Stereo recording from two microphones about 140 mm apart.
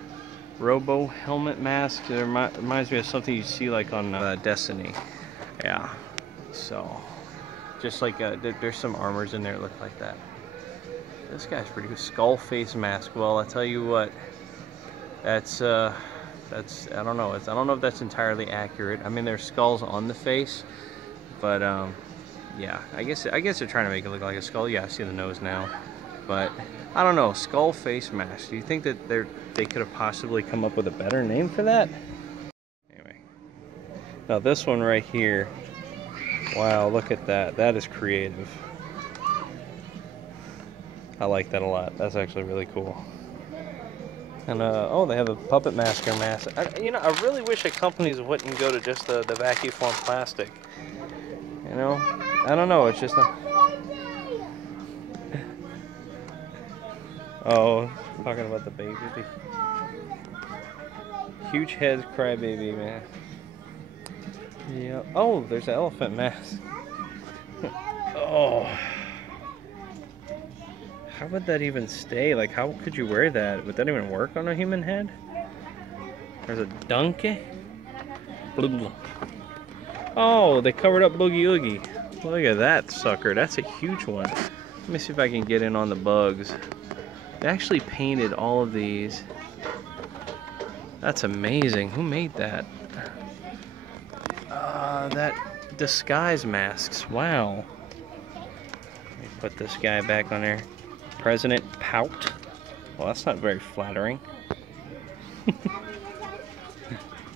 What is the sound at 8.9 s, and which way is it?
Speech, 5° left (ahead or behind).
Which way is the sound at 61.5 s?
10° left (ahead or behind).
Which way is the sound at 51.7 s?
15° left (ahead or behind).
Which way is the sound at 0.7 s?
20° left (ahead or behind).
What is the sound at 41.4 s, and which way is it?
Speech, 15° left (ahead or behind).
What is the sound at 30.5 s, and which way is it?
Speech, 65° left (ahead or behind).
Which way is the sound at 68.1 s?
30° left (ahead or behind).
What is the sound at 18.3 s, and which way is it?
Speech, 15° left (ahead or behind).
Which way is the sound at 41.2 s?
5° left (ahead or behind).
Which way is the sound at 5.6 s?
20° left (ahead or behind).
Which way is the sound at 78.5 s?
40° left (ahead or behind).